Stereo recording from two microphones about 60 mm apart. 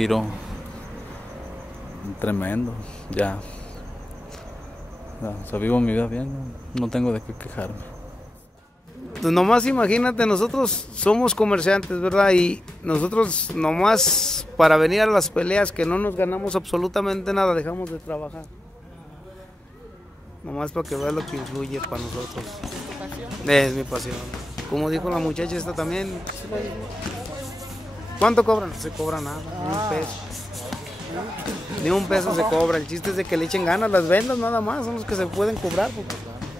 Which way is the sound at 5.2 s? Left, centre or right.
Left.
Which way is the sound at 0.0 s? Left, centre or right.
Centre.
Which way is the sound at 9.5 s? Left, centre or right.
Centre.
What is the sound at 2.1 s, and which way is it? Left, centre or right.
Speech, left.